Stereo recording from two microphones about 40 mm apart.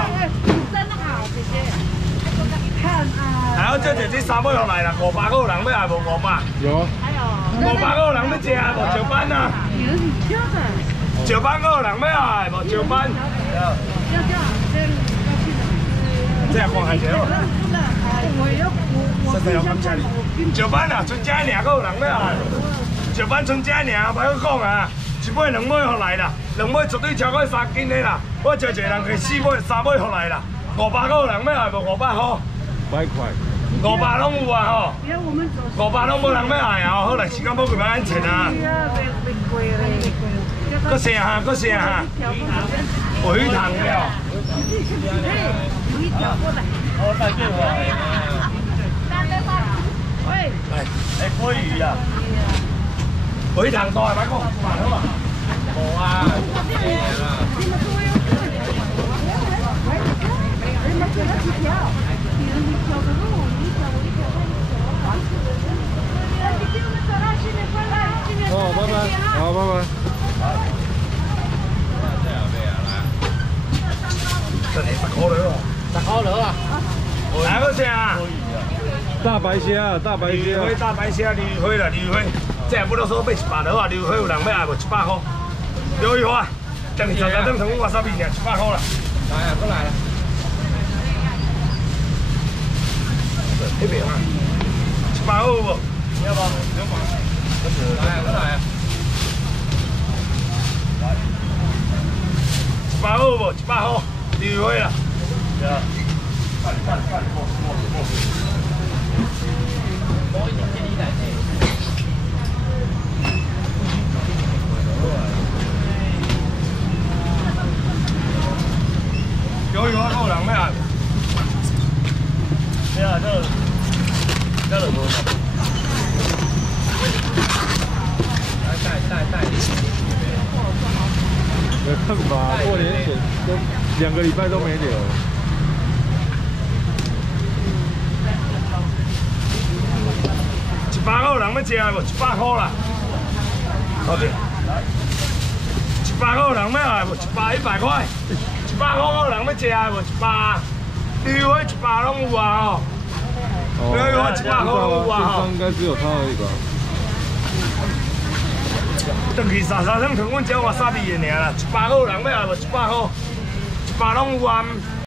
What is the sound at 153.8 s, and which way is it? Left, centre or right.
Speech, centre.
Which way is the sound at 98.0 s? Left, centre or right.
Centre.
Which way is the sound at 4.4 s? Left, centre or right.
Centre.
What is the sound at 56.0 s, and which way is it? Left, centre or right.
Speech, centre.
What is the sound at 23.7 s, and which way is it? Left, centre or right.
Speech, centre.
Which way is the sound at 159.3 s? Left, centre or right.
Centre.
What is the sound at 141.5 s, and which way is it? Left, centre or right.
Speech, centre.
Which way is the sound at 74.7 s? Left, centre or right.
Centre.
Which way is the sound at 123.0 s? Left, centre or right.
Left.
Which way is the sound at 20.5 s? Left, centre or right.
Centre.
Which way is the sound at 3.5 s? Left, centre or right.
Centre.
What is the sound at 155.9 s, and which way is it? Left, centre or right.
Speech, centre.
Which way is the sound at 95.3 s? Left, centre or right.
Centre.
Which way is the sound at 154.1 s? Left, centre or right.
Centre.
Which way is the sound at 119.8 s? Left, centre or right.
Centre.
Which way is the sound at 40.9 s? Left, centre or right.
Centre.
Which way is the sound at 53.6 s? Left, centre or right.
Centre.